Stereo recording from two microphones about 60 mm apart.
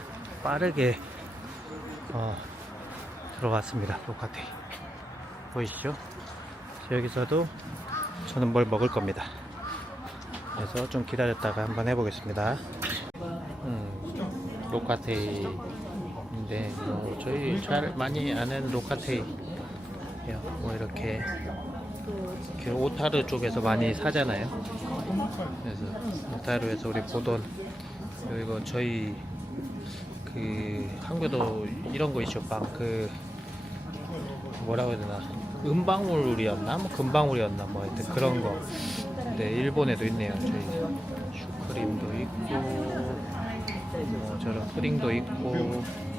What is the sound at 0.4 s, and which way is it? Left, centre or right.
Speech, centre.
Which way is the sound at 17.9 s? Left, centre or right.
Centre.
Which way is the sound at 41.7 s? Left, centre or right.
Centre.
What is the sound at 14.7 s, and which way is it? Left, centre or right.
Speech, right.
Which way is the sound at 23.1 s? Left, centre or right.
Centre.